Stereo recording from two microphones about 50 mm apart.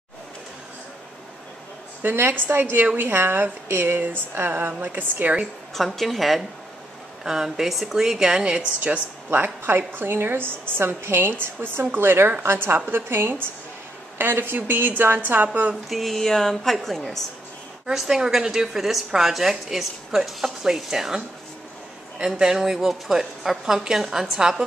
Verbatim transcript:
The next idea we have is um, like a scary pumpkin head. Um, basically, again, it's just black pipe cleaners, some paint with some glitter on top of the paint, and a few beads on top of the um, pipe cleaners. First thing we're going to do for this project is put a plate down, and then we will put our pumpkin on top of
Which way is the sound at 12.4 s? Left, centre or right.
Right.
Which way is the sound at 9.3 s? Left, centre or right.
Right.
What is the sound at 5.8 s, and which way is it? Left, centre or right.
A woman's voice, centre.